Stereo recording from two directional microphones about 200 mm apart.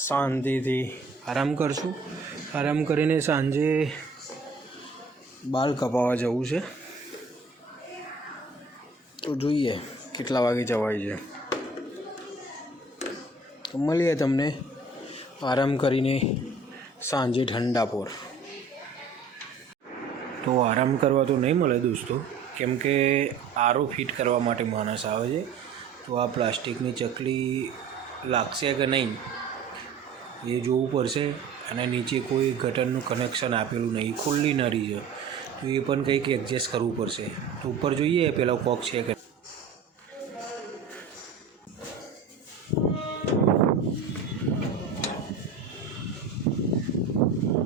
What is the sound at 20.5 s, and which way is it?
Speech, 35° right (ahead or behind).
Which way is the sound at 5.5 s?
25° left (ahead or behind).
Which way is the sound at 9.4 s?
25° left (ahead or behind).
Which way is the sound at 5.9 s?
10° left (ahead or behind).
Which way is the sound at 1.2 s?
Centre (ahead or behind).